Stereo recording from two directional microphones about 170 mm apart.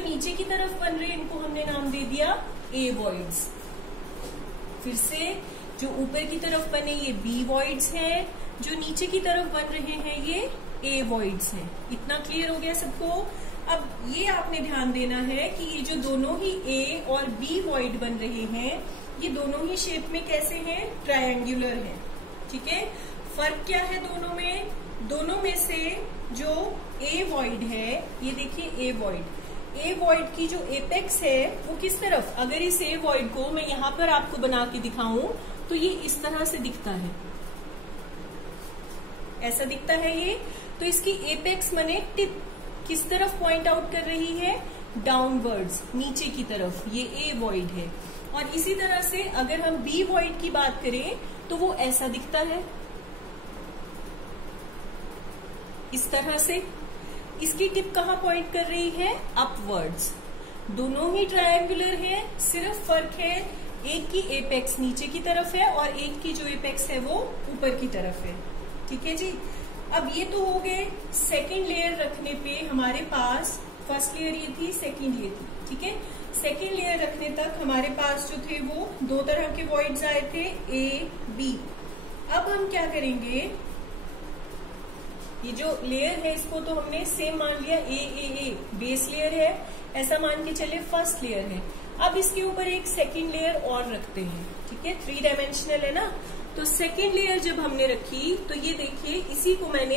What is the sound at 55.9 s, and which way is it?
A woman's voice, 45° left (ahead or behind).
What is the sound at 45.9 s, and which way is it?
A woman's voice, 50° left (ahead or behind).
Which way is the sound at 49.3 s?
55° left (ahead or behind).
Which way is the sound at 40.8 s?
55° left (ahead or behind).